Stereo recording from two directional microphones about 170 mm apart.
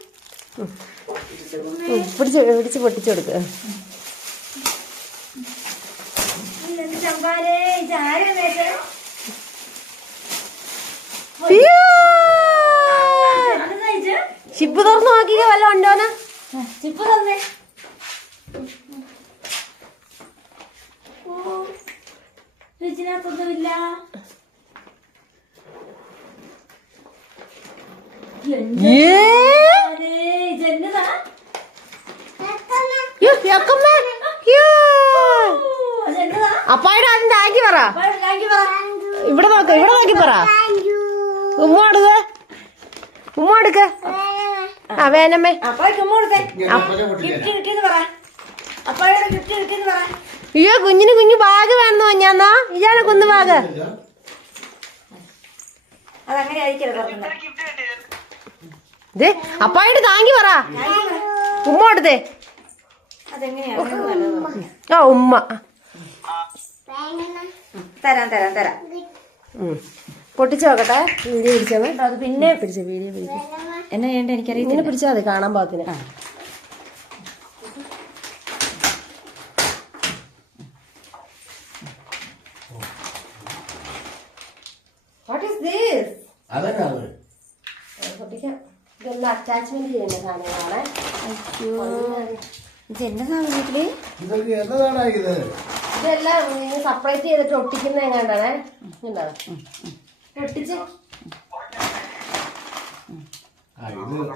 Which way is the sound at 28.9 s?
20° right (ahead or behind).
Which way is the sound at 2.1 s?
25° right (ahead or behind).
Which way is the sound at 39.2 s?
35° right (ahead or behind).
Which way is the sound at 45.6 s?
25° right (ahead or behind).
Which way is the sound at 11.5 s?
10° right (ahead or behind).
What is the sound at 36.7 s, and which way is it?
A woman's voice, 25° right (ahead or behind).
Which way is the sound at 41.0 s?
65° right (ahead or behind).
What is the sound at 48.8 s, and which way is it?
A woman's voice, 25° right (ahead or behind).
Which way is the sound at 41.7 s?
35° right (ahead or behind).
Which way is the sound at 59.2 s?
20° right (ahead or behind).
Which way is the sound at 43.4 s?
20° right (ahead or behind).